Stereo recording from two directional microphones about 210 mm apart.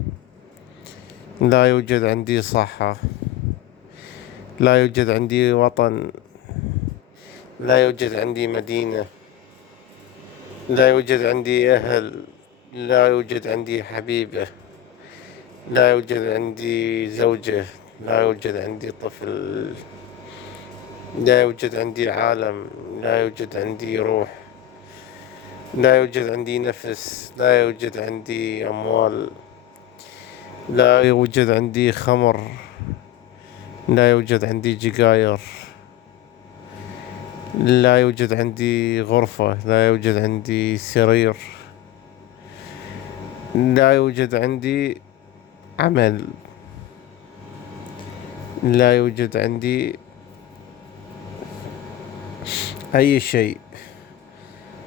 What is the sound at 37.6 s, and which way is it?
Speech, 55° left (ahead or behind).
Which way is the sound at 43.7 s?
55° left (ahead or behind).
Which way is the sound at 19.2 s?
50° left (ahead or behind).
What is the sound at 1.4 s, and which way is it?
Speech, 55° left (ahead or behind).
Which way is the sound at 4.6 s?
55° left (ahead or behind).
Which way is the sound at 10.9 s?
55° left (ahead or behind).